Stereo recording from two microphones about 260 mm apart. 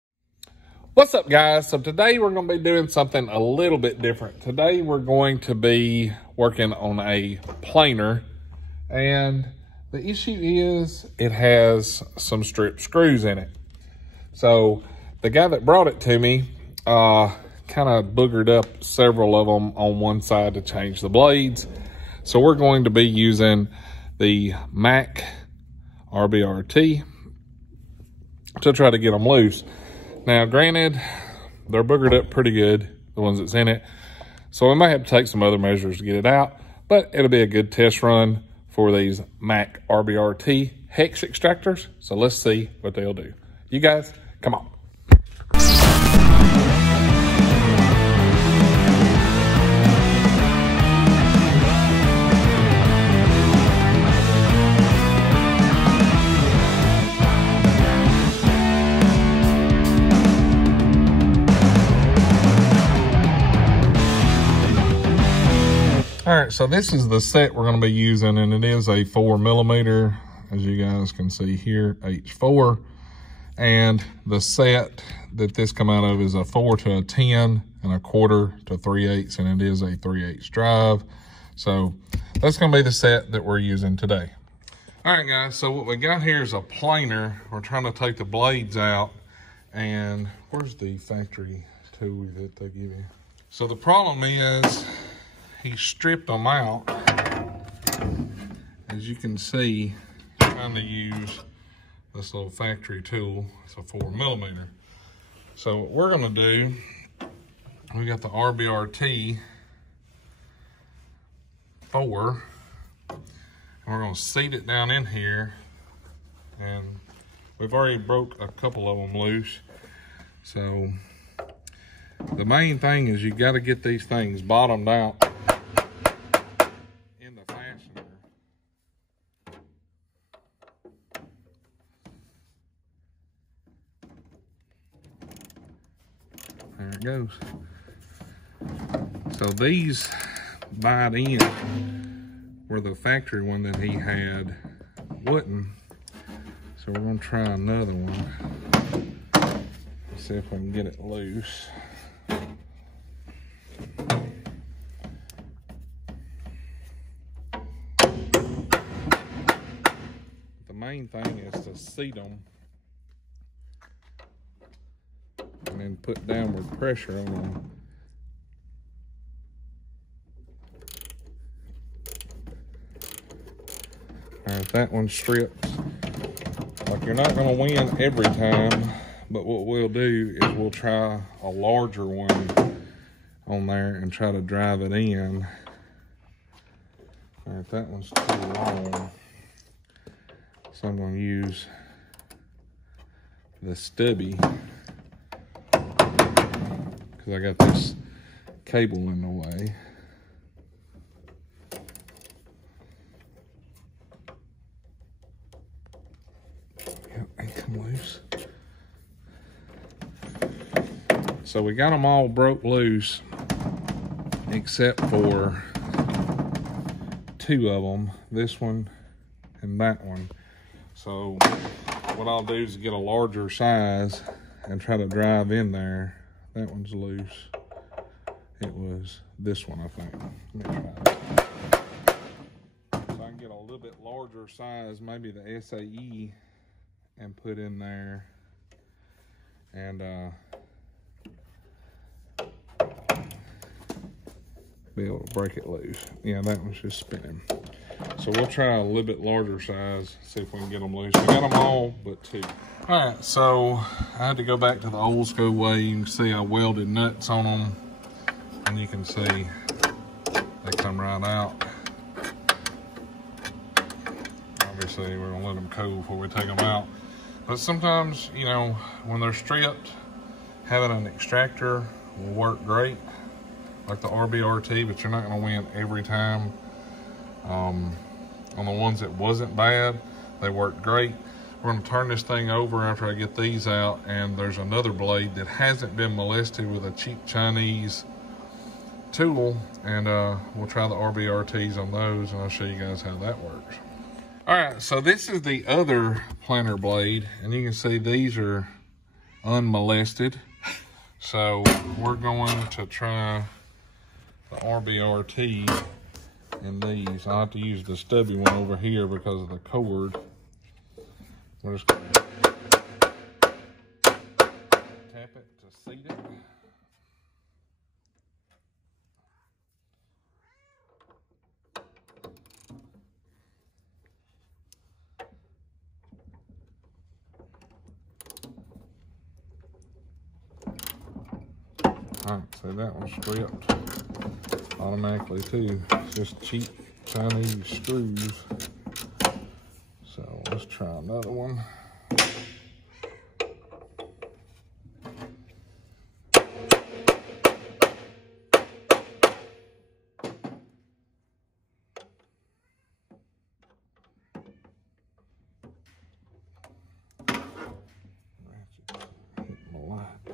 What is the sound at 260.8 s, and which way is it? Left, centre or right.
Speech, centre.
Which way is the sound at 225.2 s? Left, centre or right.
Left.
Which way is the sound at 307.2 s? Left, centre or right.
Right.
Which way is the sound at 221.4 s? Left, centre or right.
Centre.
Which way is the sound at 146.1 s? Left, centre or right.
Centre.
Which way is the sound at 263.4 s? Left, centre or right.
Centre.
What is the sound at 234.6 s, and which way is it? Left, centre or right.
Speech, left.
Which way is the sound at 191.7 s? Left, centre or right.
Left.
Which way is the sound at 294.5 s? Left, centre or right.
Centre.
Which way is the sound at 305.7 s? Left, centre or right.
Centre.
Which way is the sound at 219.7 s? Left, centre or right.
Left.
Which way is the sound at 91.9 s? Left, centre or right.
Right.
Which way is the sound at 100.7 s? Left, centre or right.
Centre.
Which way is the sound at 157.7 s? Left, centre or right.
Centre.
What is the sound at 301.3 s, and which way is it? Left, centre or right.
Speech, centre.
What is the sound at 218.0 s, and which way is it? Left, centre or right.
Speech, centre.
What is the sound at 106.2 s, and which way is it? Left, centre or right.
Speech, left.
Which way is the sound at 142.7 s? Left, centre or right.
Left.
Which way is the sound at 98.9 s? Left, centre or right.
Centre.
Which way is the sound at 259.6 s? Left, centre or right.
Centre.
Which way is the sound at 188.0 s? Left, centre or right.
Centre.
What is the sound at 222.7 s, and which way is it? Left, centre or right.
Speech, left.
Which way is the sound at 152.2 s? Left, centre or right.
Centre.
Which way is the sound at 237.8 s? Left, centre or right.
Left.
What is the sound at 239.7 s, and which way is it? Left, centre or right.
Speech, left.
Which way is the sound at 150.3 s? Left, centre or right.
Left.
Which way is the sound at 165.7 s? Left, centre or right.
Left.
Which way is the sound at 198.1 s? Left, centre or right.
Left.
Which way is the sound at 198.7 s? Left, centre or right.
Left.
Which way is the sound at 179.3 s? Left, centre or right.
Left.